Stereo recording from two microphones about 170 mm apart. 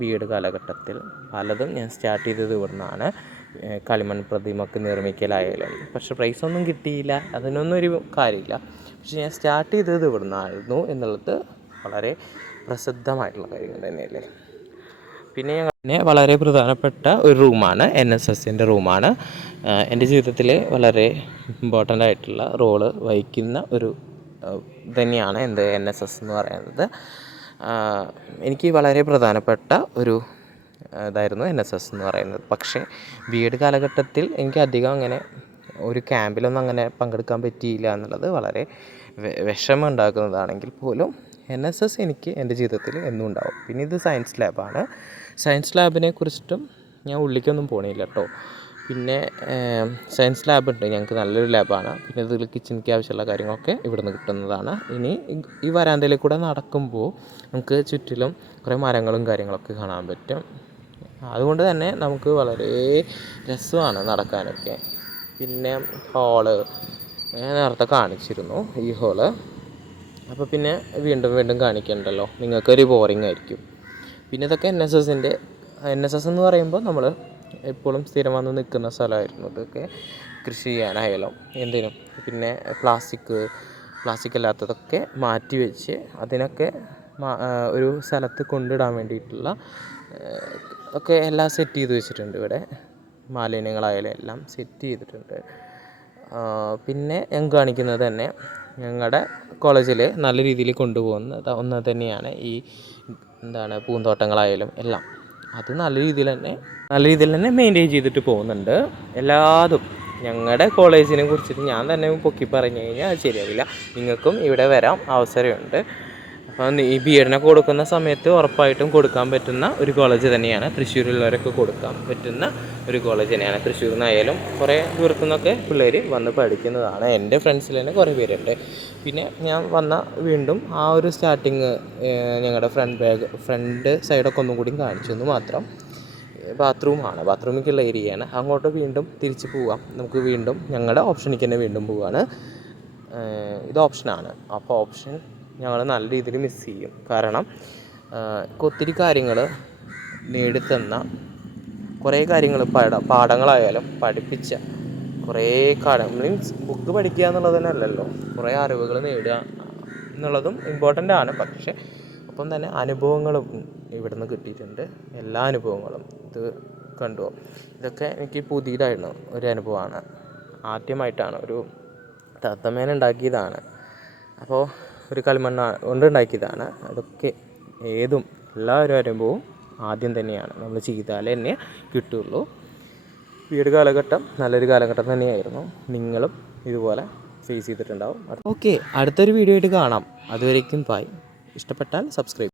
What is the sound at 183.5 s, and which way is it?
Speech, 20° right (ahead or behind).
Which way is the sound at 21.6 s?
40° right (ahead or behind).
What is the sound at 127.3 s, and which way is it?
Speech, 35° right (ahead or behind).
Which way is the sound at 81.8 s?
30° right (ahead or behind).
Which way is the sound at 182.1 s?
30° right (ahead or behind).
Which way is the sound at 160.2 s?
20° right (ahead or behind).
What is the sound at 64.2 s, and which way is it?
Speech, 25° right (ahead or behind).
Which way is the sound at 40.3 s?
15° right (ahead or behind).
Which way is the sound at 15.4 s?
5° right (ahead or behind).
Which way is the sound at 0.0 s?
15° right (ahead or behind).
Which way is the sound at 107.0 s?
20° right (ahead or behind).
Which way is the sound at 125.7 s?
15° right (ahead or behind).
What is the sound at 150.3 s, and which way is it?
Speech, 25° right (ahead or behind).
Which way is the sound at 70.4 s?
20° right (ahead or behind).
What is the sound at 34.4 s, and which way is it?
Speech, 25° right (ahead or behind).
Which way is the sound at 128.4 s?
30° right (ahead or behind).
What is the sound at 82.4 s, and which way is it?
Speech, 20° right (ahead or behind).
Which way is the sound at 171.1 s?
10° right (ahead or behind).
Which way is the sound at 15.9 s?
30° right (ahead or behind).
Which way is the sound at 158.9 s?
35° right (ahead or behind).